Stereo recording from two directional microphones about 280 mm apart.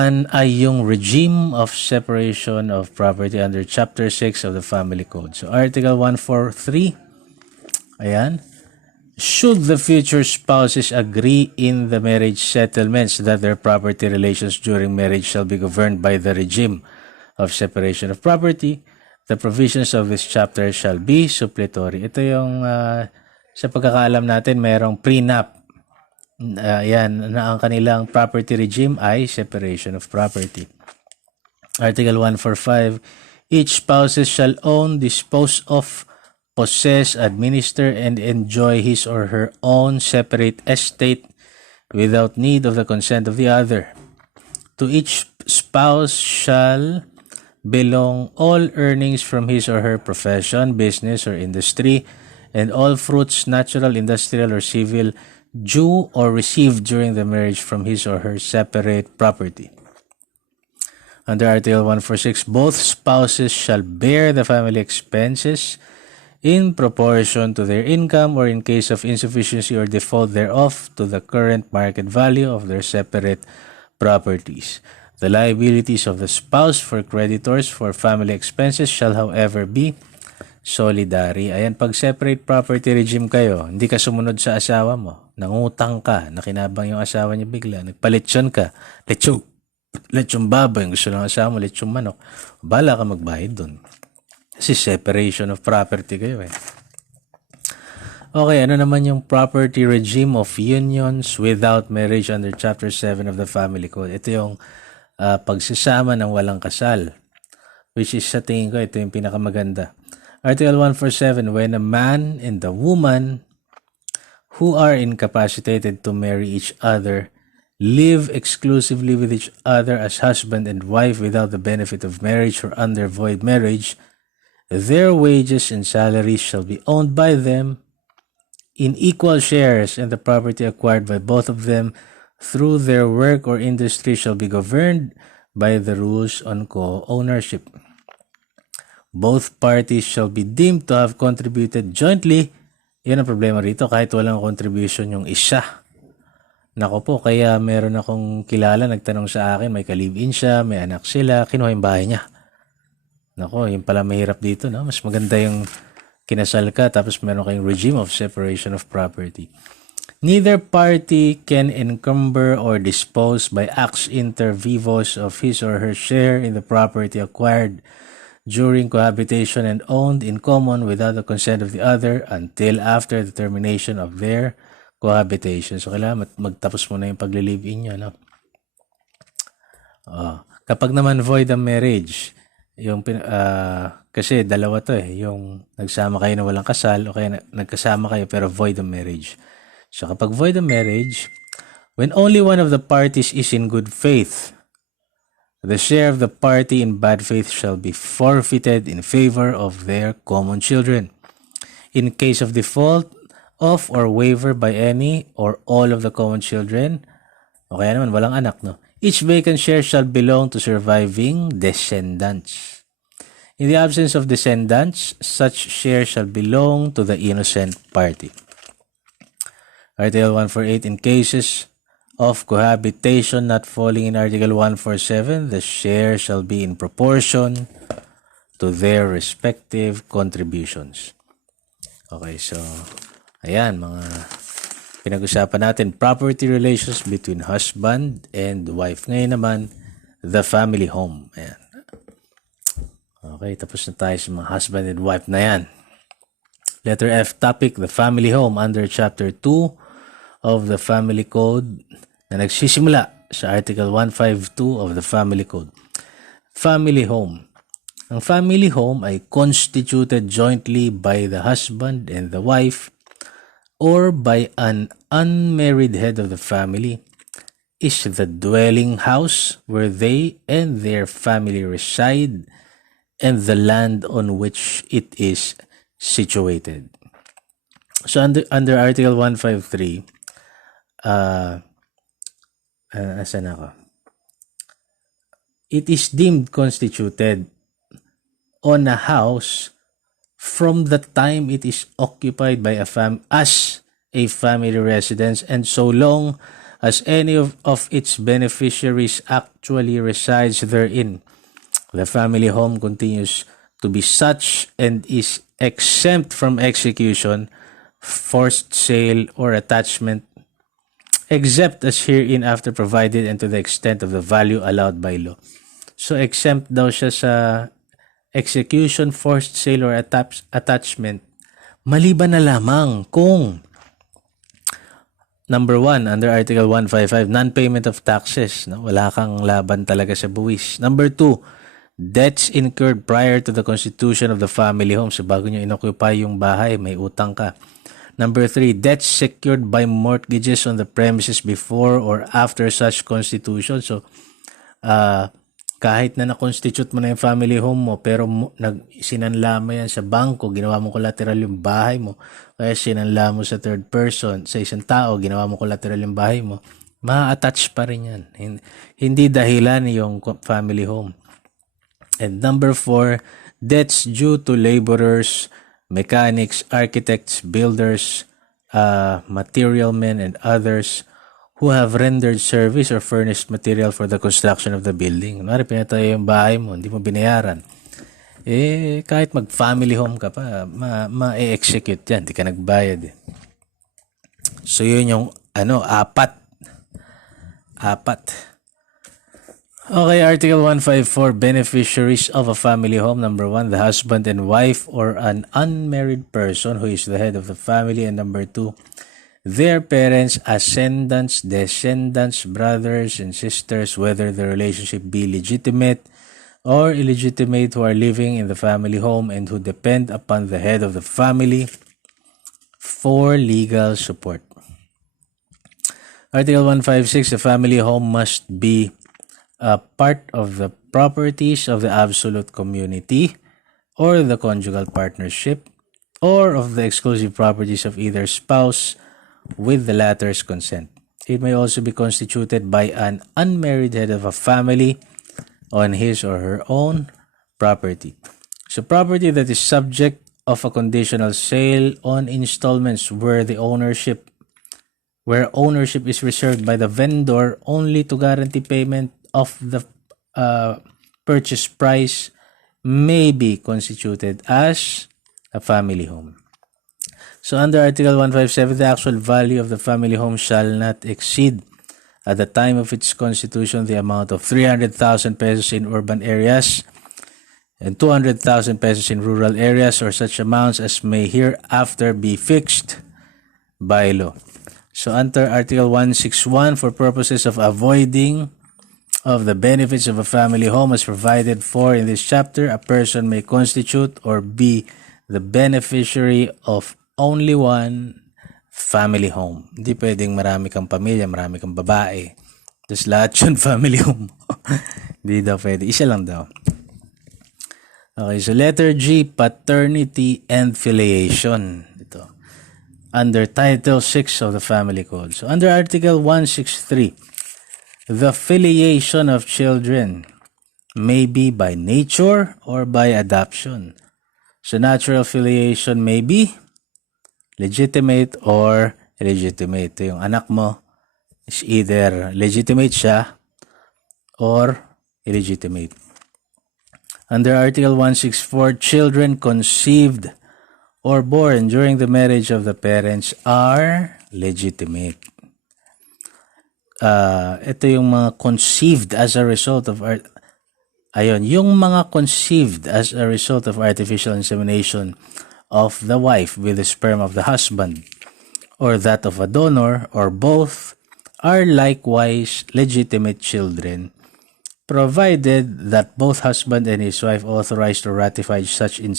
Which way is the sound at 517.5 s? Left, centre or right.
Right.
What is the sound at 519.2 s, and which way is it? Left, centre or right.
Speech, right.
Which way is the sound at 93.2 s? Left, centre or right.
Right.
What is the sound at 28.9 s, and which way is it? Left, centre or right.
Speech, right.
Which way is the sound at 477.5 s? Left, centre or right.
Right.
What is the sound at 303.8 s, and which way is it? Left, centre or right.
Speech, right.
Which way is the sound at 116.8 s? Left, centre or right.
Right.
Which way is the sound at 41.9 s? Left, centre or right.
Right.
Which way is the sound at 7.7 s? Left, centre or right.
Right.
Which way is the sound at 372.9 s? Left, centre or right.
Right.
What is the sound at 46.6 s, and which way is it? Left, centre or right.
Speech, right.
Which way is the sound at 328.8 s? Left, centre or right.
Right.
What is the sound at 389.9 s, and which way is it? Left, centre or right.
Speech, right.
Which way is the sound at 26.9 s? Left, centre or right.
Right.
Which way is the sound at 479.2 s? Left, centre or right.
Right.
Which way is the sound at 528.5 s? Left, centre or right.
Right.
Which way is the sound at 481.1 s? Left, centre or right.
Right.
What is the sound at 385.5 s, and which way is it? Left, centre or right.
A man's voice, right.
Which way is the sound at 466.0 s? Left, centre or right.
Right.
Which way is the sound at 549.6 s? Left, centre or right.
Right.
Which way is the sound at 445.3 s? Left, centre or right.
Right.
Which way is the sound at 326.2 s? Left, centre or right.
Right.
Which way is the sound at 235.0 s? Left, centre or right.
Right.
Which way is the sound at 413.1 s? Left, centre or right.
Right.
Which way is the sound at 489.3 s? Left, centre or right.
Right.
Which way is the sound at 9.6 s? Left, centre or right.
Right.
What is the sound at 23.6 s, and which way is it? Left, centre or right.
Speech, right.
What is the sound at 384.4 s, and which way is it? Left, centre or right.
Speech, right.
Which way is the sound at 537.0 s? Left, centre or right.
Right.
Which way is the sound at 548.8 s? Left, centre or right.
Right.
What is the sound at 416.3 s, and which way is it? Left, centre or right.
Speech, right.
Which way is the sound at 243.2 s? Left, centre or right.
Right.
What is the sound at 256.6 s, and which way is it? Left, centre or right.
Speech, right.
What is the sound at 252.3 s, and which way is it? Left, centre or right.
Speech, right.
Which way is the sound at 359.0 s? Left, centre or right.
Right.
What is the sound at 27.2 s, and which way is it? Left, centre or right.
Speech, right.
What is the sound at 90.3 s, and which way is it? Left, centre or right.
Speech, right.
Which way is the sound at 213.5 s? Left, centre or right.
Right.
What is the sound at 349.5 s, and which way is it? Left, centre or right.
Speech, right.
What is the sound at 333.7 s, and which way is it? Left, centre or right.
Speech, right.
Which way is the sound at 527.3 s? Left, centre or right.
Right.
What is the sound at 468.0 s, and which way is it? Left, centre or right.
Speech, right.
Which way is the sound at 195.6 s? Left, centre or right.
Right.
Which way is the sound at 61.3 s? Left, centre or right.
Right.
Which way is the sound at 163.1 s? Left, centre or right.
Right.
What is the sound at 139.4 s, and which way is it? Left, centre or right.
Speech, right.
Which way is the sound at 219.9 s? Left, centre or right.
Right.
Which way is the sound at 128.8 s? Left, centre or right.
Right.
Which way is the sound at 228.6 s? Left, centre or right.
Right.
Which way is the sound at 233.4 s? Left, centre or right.
Right.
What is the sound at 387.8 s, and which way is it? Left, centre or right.
A man's voice, right.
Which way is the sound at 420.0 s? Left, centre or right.
Right.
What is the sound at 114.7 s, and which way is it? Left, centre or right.
Speech, right.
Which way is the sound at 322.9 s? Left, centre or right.
Right.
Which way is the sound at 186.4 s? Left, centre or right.
Right.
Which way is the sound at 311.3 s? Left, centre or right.
Right.